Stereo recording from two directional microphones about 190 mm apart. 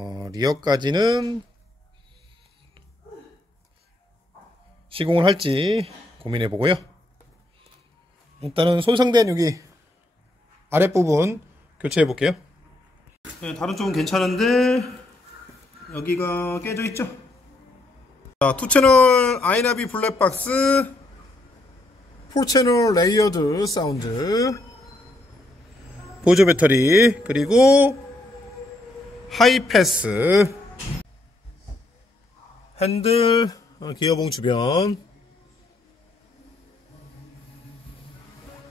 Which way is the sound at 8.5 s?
25° right (ahead or behind).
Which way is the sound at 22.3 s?
20° left (ahead or behind).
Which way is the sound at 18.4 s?
5° left (ahead or behind).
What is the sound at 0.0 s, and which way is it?
Speech, 20° right (ahead or behind).